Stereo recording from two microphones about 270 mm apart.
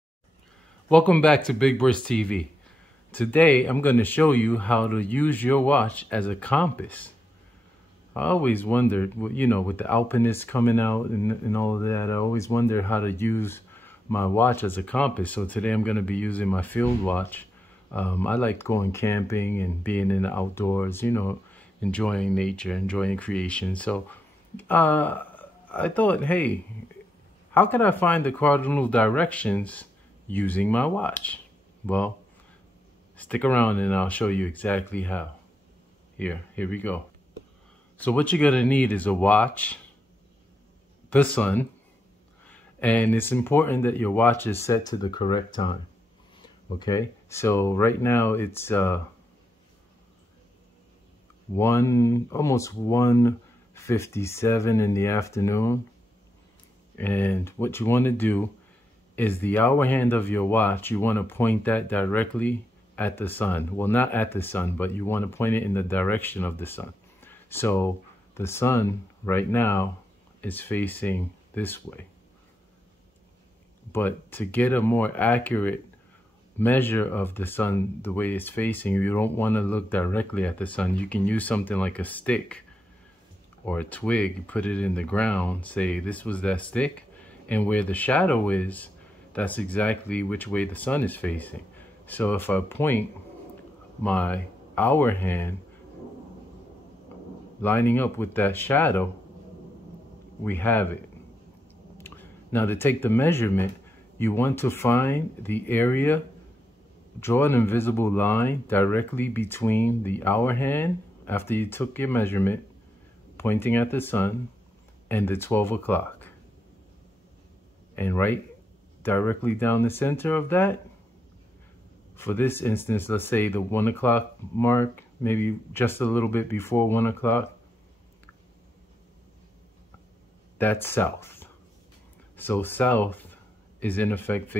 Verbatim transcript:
Welcome back to Big Birds T V. Today I'm going to show you how to use your watch as a compass. I always wondered, you know, with the alpinists coming out and, and all of that, I always wondered how to use my watch as a compass. So today I'm going to be using my field watch. Um, I like going camping and being in the outdoors, you know, enjoying nature, enjoying creation. So uh, I thought, hey, how can I find the cardinal directions using my watch? Well, stick around and I'll show you exactly how. Here, here we go. So what you're gonna need is a watch, the sun, and it's important that your watch is set to the correct time. Okay, so right now it's uh, one, almost one fifty-seven in the afternoon, and what you want to do is the hour hand of your watch, you want to point that directly at the sun. Well, not at the sun, but you want to point it in the direction of the sun. So the sun right now is facing this way. But to get a more accurate measure of the sun, the way it's facing, you don't want to look directly at the sun. You can use something like a stick or a twig, you put it in the ground, say this was that stick, and where the shadow is, that's exactly which way the sun is facing. So if I point my hour hand lining up with that shadow, we have it. Now to take the measurement, you want to find the area, draw an invisible line directly between the hour hand after you took your measurement, pointing at the sun, and the twelve o'clock. And right directly down the center of that, for this instance, let's say the one o'clock mark, maybe just a little bit before one o'clock, that's south. So south is in effect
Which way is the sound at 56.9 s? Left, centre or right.
Centre.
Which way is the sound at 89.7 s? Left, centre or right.
Centre.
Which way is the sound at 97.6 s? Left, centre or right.
Centre.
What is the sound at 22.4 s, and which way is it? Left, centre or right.
Speech, centre.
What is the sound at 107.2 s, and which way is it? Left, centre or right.
Speech, centre.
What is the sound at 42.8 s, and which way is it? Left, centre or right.
Speech, centre.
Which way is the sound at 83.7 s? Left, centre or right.
Centre.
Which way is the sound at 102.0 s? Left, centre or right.
Centre.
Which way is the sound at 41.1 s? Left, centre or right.
Centre.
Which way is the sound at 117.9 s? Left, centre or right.
Centre.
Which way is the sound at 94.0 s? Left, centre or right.
Centre.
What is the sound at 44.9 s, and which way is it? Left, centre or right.
Speech, centre.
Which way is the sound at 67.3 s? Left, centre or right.
Centre.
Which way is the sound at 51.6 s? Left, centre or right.
Centre.